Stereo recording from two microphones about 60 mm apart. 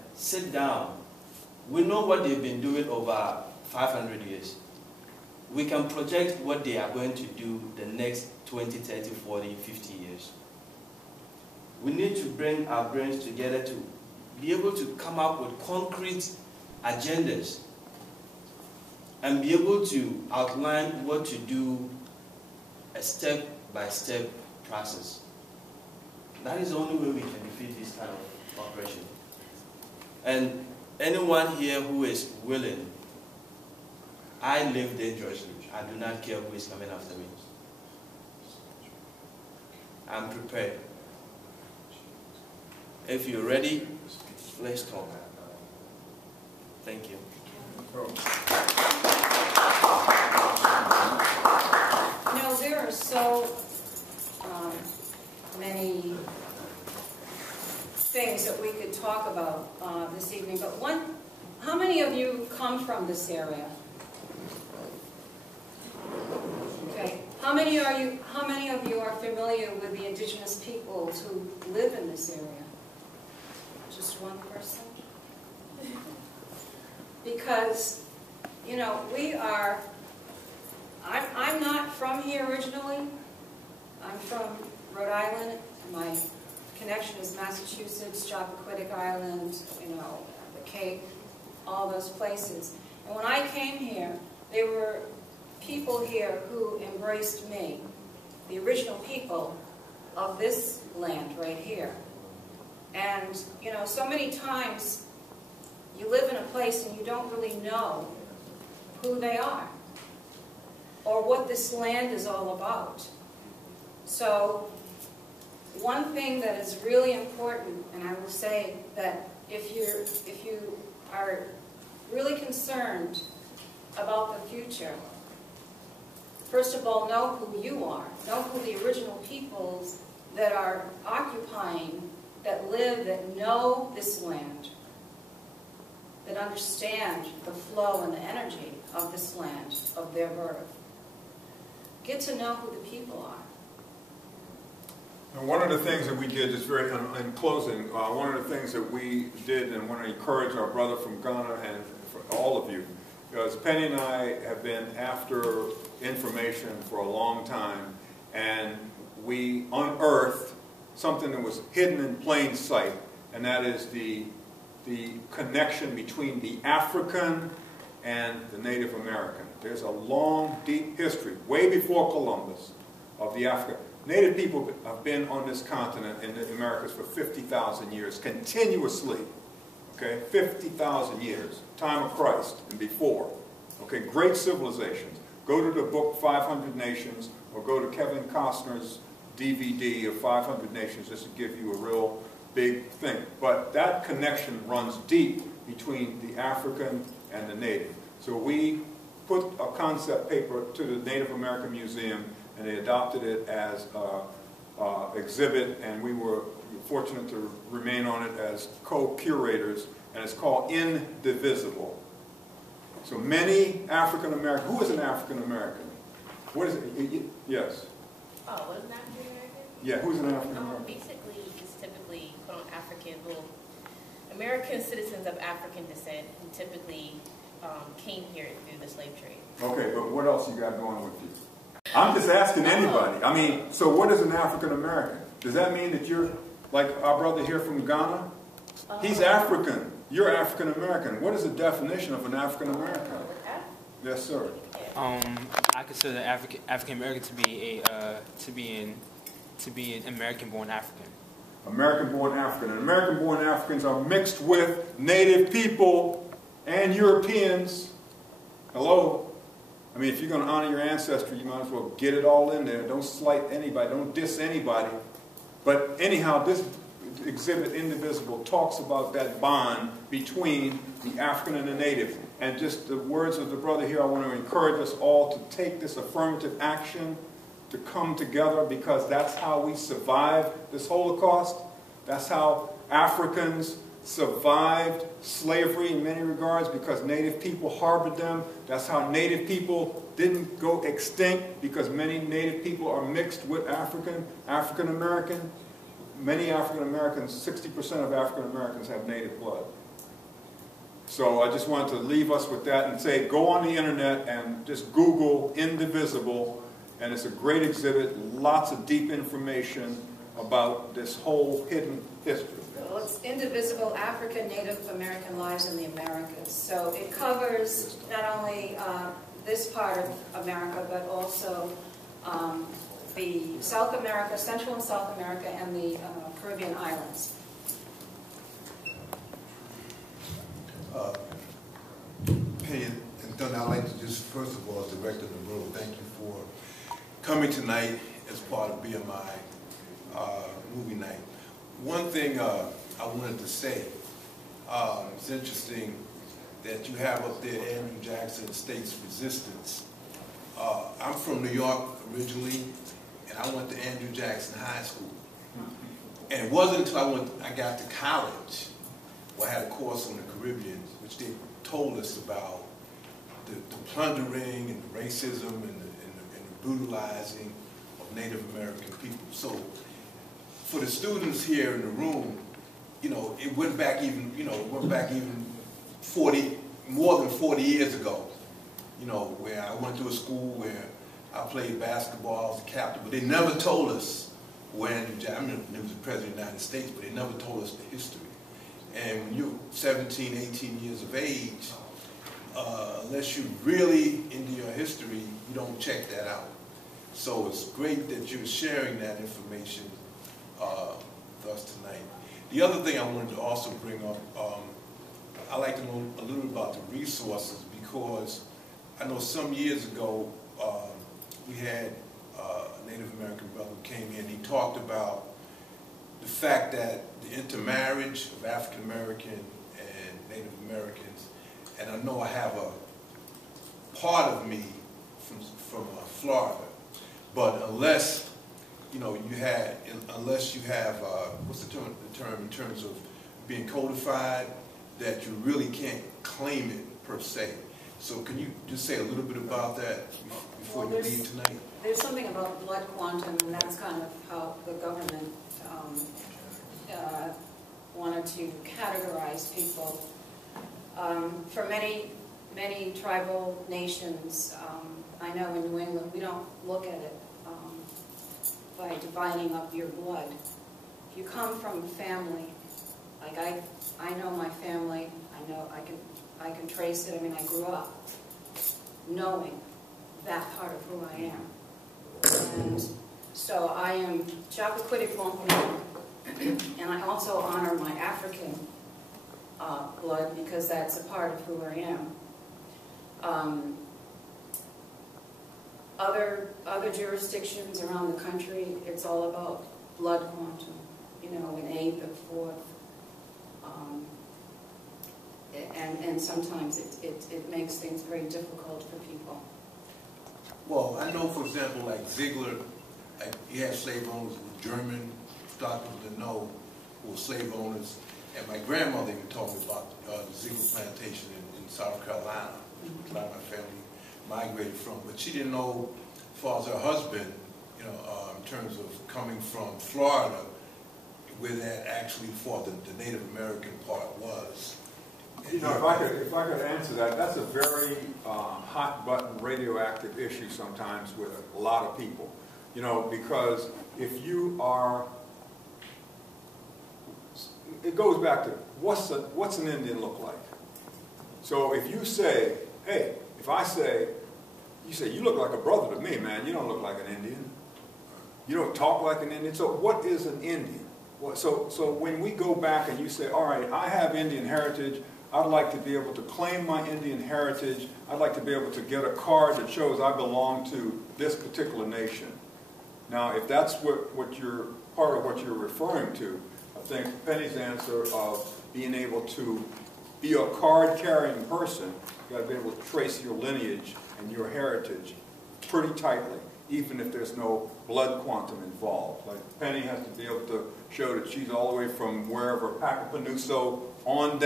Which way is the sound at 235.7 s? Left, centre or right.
Left.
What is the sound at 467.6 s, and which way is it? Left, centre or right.
Speech, centre.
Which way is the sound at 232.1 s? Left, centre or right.
Left.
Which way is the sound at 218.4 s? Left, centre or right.
Right.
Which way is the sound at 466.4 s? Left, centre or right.
Centre.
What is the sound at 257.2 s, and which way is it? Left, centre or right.
A man's voice, centre.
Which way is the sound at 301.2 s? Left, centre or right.
Centre.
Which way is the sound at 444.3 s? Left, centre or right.
Centre.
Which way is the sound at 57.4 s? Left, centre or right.
Centre.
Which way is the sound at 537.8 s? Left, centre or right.
Centre.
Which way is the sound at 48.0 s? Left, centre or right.
Left.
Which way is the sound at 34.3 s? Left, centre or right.
Centre.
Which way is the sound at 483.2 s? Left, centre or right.
Centre.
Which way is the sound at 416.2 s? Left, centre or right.
Centre.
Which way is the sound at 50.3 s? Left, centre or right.
Right.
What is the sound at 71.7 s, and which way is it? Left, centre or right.
A woman's voice, centre.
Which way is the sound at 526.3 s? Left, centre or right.
Left.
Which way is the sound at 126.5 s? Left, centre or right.
Centre.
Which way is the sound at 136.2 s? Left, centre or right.
Centre.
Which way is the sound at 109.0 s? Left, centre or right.
Centre.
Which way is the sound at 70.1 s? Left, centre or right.
Centre.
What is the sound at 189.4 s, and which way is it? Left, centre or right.
A man's voice, centre.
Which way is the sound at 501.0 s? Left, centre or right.
Right.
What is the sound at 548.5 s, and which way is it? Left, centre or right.
Speech, centre.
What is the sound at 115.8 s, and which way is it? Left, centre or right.
A woman's voice, centre.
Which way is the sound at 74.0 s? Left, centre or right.
Centre.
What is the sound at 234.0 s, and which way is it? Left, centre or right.
A man's voice, left.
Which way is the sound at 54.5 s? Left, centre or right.
Centre.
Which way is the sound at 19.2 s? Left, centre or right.
Centre.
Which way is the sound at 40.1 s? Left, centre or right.
Centre.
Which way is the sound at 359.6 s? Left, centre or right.
Centre.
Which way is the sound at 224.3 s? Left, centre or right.
Centre.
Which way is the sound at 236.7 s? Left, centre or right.
Centre.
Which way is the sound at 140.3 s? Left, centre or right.
Centre.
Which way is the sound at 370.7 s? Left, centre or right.
Centre.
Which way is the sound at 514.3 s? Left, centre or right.
Centre.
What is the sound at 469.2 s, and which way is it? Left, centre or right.
Speech, centre.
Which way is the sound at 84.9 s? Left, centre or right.
Centre.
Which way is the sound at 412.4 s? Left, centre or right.
Centre.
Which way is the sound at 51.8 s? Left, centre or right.
Right.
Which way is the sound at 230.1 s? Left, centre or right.
Left.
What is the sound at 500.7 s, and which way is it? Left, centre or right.
Speech, right.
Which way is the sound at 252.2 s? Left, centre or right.
Left.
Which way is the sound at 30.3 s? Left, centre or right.
Centre.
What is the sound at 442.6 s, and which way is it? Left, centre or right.
A man's voice, centre.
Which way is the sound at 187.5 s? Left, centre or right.
Centre.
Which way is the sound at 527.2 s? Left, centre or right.
Left.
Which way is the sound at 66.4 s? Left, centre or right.
Centre.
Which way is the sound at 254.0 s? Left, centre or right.
Left.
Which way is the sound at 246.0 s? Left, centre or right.
Centre.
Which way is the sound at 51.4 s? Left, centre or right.
Right.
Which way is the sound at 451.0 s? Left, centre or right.
Centre.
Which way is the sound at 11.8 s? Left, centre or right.
Centre.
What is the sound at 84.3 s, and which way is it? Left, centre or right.
A woman's voice, right.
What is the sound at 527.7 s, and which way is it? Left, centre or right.
A man's voice, left.